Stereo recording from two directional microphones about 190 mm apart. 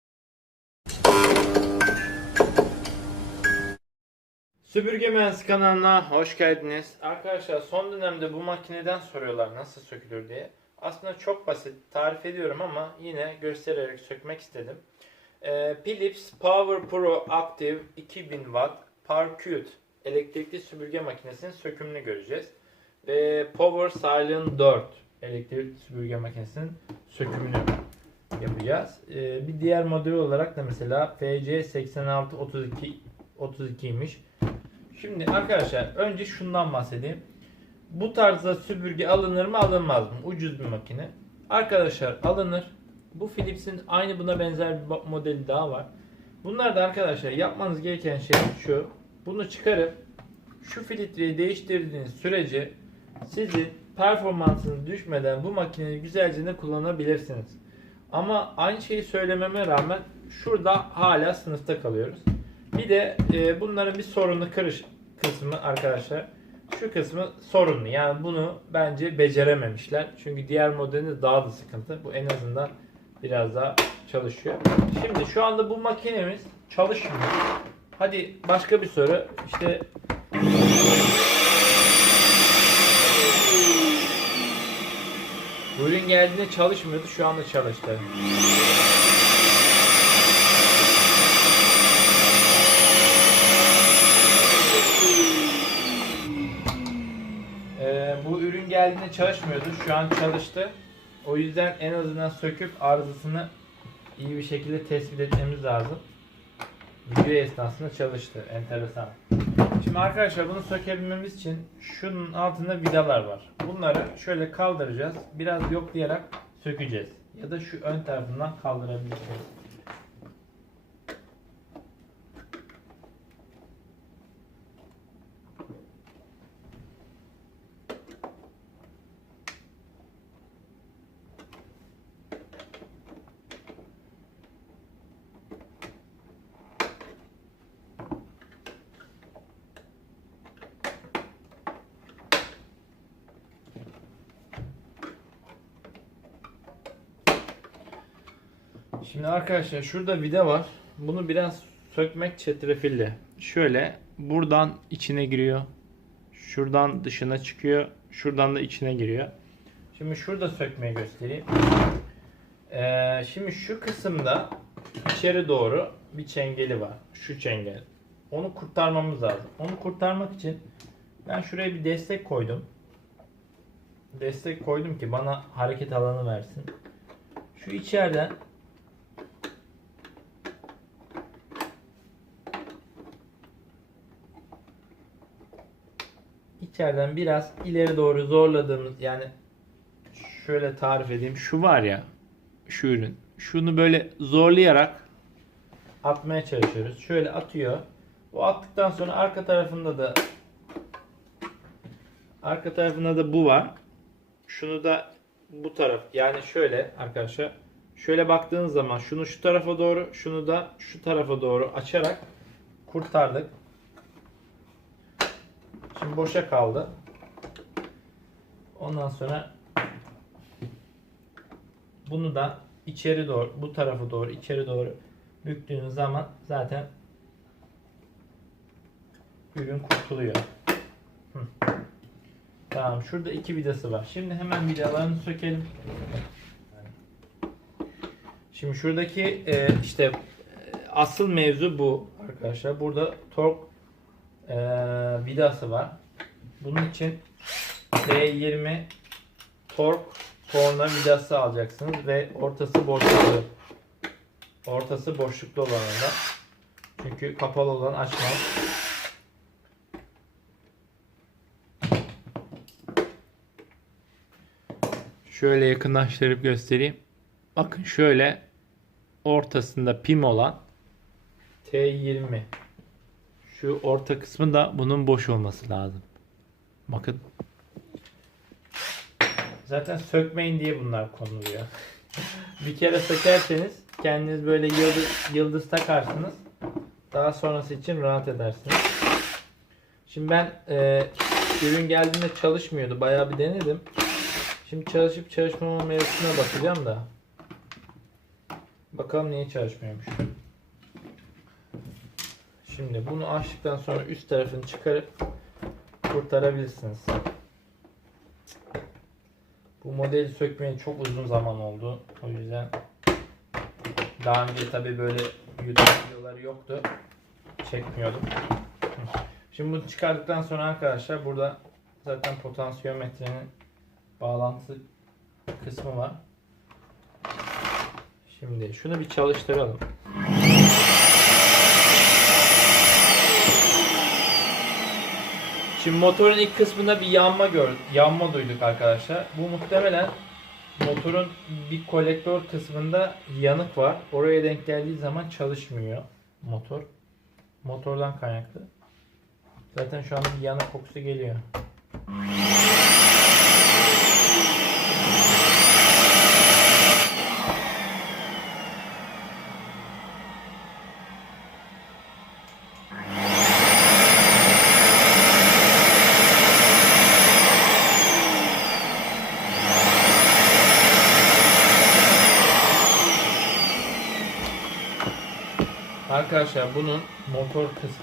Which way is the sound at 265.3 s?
50° right (ahead or behind).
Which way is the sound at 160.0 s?
15° right (ahead or behind).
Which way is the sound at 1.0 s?
Centre (ahead or behind).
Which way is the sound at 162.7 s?
15° right (ahead or behind).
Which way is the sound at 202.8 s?
40° right (ahead or behind).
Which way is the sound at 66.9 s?
20° right (ahead or behind).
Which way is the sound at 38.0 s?
20° right (ahead or behind).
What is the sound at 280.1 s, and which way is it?
Speech, 20° right (ahead or behind).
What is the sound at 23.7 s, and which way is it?
Speech, 30° right (ahead or behind).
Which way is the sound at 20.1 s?
30° right (ahead or behind).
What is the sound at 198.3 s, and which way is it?
A man's voice, 15° right (ahead or behind).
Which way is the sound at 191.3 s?
55° right (ahead or behind).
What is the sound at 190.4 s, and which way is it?
Speech, 15° right (ahead or behind).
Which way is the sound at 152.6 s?
40° right (ahead or behind).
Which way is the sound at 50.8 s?
20° right (ahead or behind).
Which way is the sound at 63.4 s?
25° right (ahead or behind).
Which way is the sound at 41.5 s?
20° right (ahead or behind).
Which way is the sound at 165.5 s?
20° right (ahead or behind).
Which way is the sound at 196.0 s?
20° right (ahead or behind).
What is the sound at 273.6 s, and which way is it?
Speech, 35° right (ahead or behind).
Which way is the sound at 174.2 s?
15° right (ahead or behind).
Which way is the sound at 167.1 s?
25° right (ahead or behind).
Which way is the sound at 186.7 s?
5° right (ahead or behind).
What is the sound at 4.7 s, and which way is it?
Speech, 40° right (ahead or behind).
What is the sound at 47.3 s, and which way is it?
Speech, 20° right (ahead or behind).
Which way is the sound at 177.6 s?
5° right (ahead or behind).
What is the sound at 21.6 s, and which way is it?
A man's voice, 20° right (ahead or behind).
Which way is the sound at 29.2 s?
15° right (ahead or behind).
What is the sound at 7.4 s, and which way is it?
A man's voice, 25° right (ahead or behind).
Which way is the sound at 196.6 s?
5° right (ahead or behind).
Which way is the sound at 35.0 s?
15° right (ahead or behind).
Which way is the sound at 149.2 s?
15° right (ahead or behind).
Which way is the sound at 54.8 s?
20° right (ahead or behind).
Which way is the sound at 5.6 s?
55° right (ahead or behind).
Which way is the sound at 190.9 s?
35° right (ahead or behind).